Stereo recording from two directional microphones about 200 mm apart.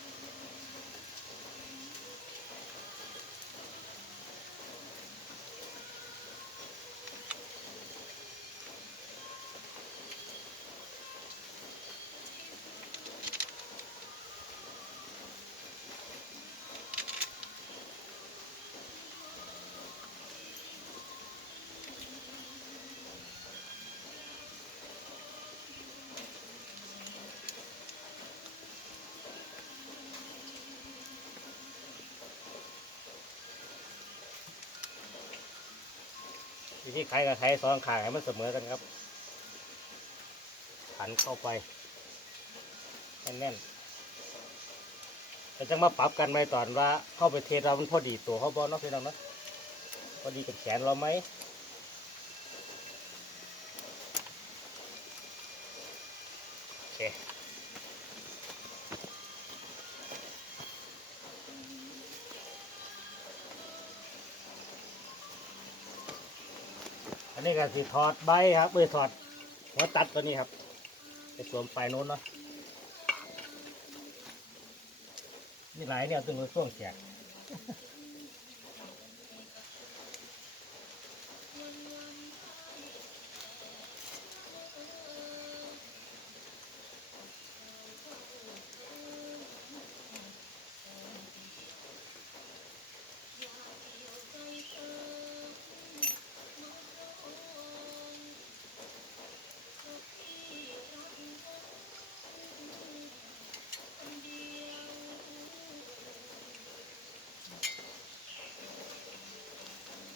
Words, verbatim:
วิธีขายกับขายสองขายให้มันเสมอกันครับหันเข้าไปแน่นๆแต่จะมาปรับกันไหมตอนว่าเข้าไปเทเรามันพอดีตัวเขาบอลเนาะพี่น้องเนาะพอดีกับแขนเราไหมโอเคอันนี้ก็สิถอดใบครับเพื่อถอดหัวตัดตัวนี้ครับไปสวมปลายโน้นเนาะนี่หลายเนี่ยตึงช่วงแจก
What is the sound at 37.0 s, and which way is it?
Speech, 15° left (ahead or behind).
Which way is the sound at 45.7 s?
20° left (ahead or behind).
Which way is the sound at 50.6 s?
20° left (ahead or behind).